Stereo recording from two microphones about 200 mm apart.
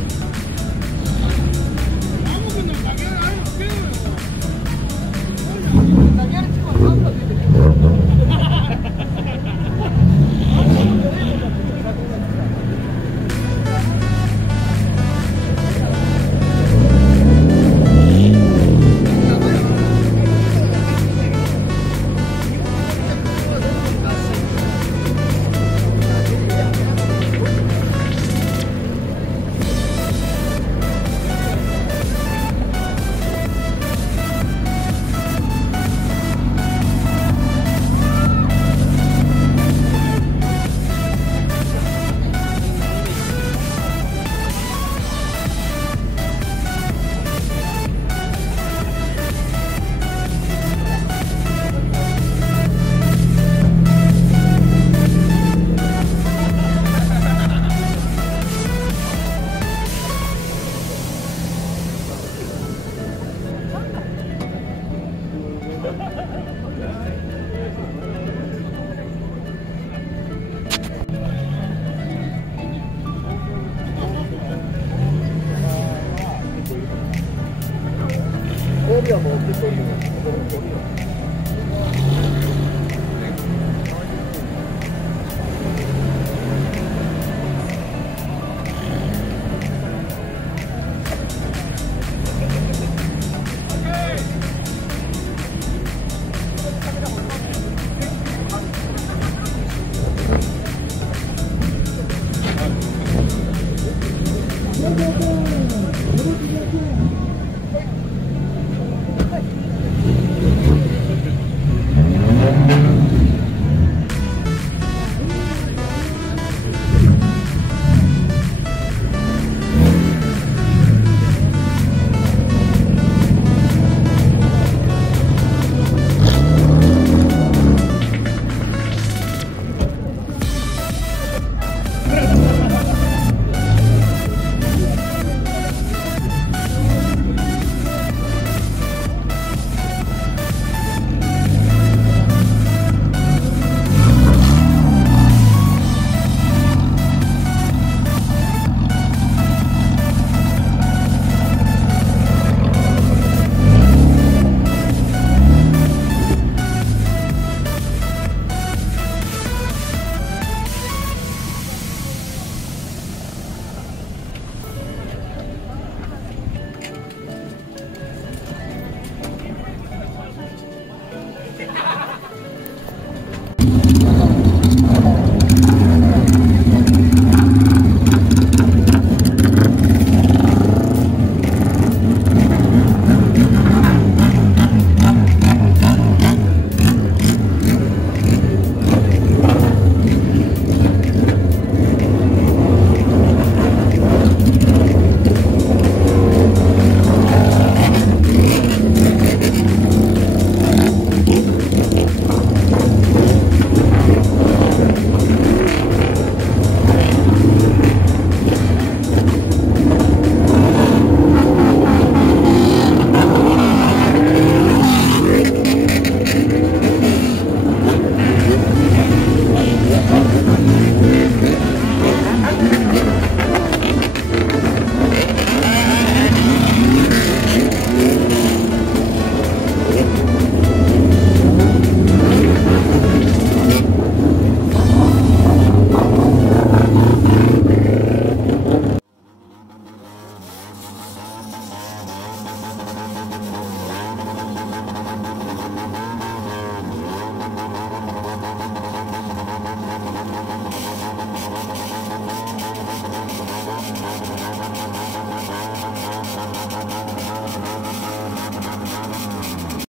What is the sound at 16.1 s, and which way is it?
Music, centre (ahead or behind).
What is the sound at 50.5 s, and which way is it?
Music, centre (ahead or behind).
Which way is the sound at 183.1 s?
10° right (ahead or behind).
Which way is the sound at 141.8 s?
Centre (ahead or behind).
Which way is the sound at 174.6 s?
20° left (ahead or behind).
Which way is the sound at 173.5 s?
35° left (ahead or behind).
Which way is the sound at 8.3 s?
30° right (ahead or behind).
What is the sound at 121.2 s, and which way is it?
Music, centre (ahead or behind).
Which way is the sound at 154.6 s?
Centre (ahead or behind).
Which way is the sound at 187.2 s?
45° left (ahead or behind).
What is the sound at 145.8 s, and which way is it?
Music, centre (ahead or behind).